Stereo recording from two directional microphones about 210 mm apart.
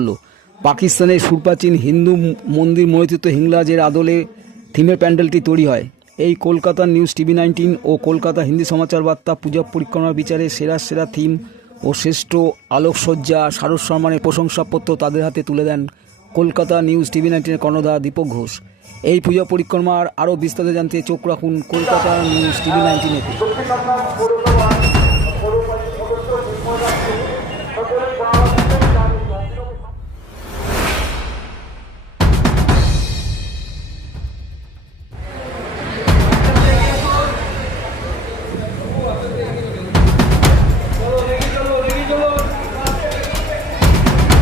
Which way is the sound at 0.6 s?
45° right (ahead or behind).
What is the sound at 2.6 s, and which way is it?
Speech, 45° right (ahead or behind).